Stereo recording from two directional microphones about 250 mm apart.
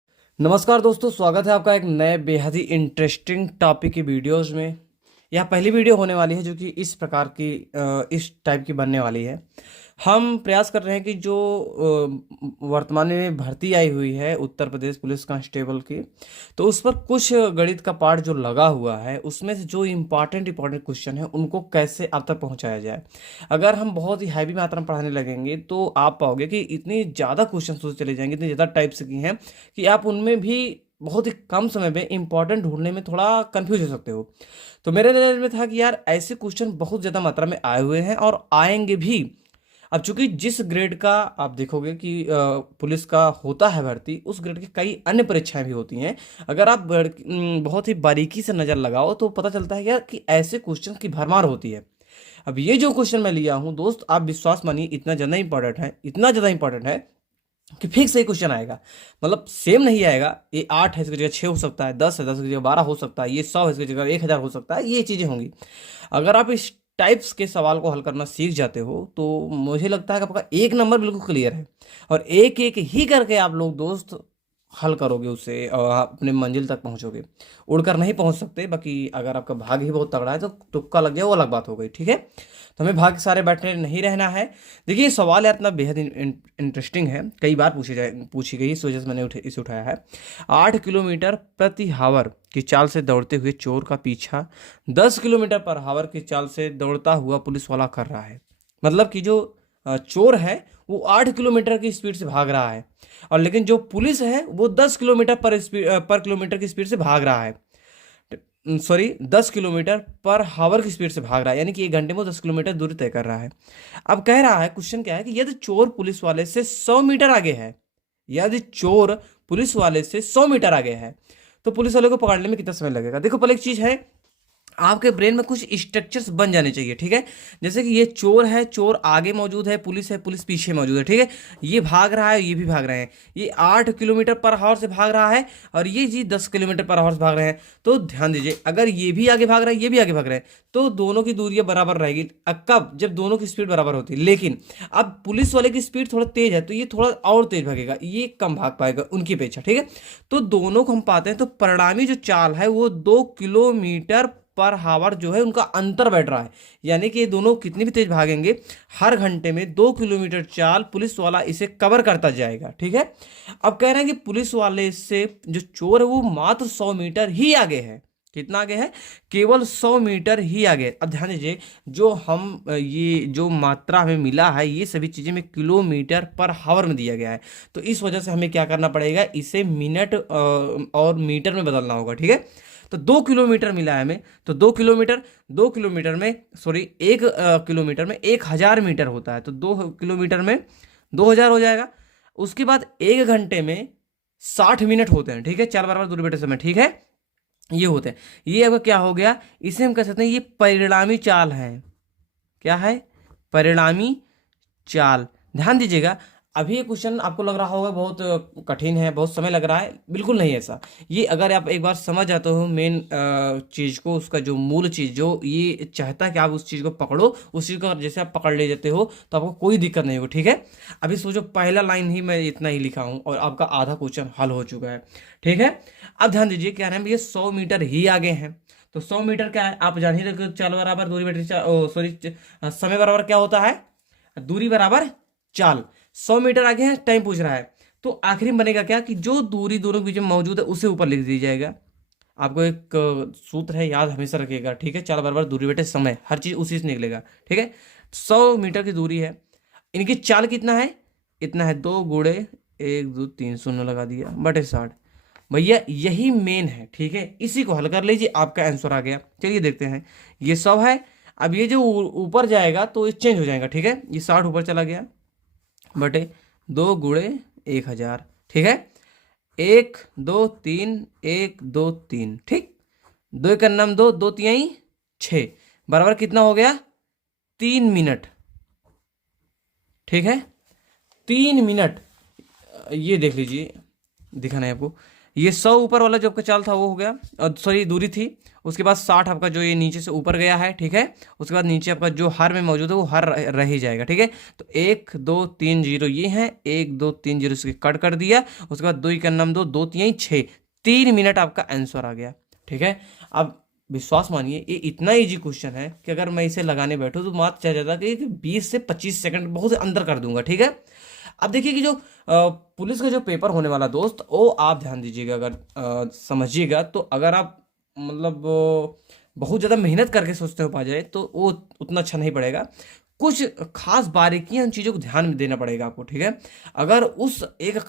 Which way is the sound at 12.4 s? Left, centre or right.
Centre.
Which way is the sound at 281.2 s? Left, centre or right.
Centre.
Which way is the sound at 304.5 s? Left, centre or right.
Right.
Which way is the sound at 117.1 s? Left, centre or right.
Right.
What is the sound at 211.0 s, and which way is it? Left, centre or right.
A man's voice, right.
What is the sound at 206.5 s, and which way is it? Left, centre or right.
A man's voice, right.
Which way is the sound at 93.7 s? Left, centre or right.
Right.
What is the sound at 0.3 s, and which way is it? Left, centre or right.
Speech, centre.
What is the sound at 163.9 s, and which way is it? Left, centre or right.
Speech, right.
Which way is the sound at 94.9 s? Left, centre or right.
Right.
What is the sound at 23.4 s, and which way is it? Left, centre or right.
Speech, right.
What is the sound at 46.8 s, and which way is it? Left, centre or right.
Speech, right.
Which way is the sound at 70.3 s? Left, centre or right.
Centre.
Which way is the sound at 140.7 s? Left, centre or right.
Right.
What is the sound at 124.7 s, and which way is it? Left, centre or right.
Speech, right.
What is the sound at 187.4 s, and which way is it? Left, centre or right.
Speech, right.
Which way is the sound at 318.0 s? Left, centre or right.
Right.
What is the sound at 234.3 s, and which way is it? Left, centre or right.
Speech, right.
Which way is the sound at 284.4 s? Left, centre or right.
Right.